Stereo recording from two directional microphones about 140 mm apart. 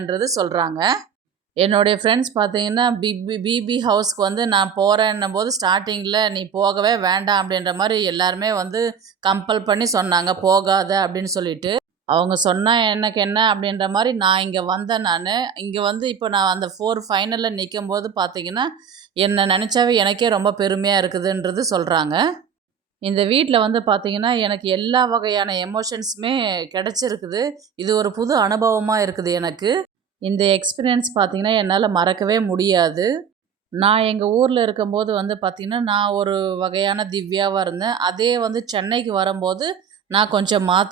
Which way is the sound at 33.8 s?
40° right (ahead or behind).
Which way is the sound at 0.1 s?
25° right (ahead or behind).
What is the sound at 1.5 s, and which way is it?
Speech, 40° right (ahead or behind).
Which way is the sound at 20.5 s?
30° right (ahead or behind).